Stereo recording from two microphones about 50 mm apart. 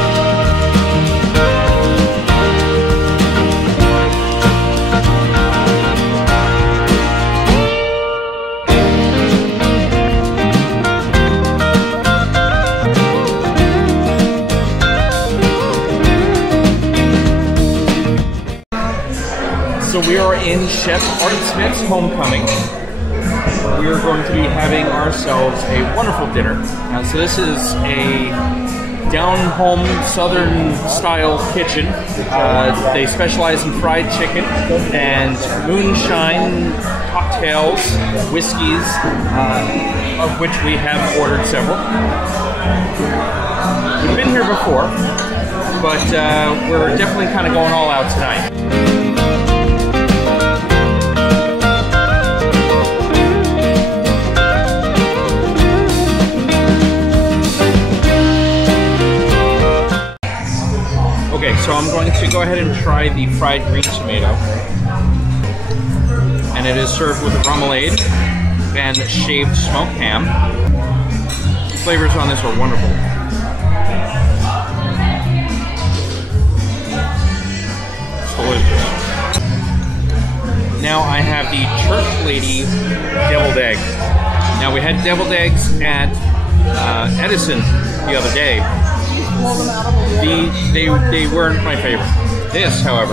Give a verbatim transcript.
So we are in Chef Art Smith's homecoming. We are going to be having ourselves a wonderful dinner. Uh, so this is a down-home southern style kitchen. Uh, they specialize in fried chicken and moonshine cocktails, whiskeys, uh, of which we have ordered several. We've been here before, but uh, we're definitely kind of going all out tonight. Okay, so I'm going to go ahead and try the fried green tomato. And it is served with remoulade and shaved smoked ham. The flavors on this are wonderful. It's delicious. Now I have the Church Lady deviled egg. Now we had deviled eggs at uh, Edison the other day. The, they, they weren't my favorite. This, however,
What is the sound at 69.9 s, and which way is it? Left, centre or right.
Music, centre.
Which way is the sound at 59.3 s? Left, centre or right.
Centre.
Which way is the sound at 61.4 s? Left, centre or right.
Centre.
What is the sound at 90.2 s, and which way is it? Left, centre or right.
Speech, left.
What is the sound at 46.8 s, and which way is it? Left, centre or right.
Speech, left.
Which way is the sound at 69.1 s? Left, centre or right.
Centre.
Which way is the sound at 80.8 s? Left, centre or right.
Left.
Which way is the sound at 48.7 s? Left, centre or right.
Centre.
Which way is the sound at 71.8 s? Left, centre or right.
Left.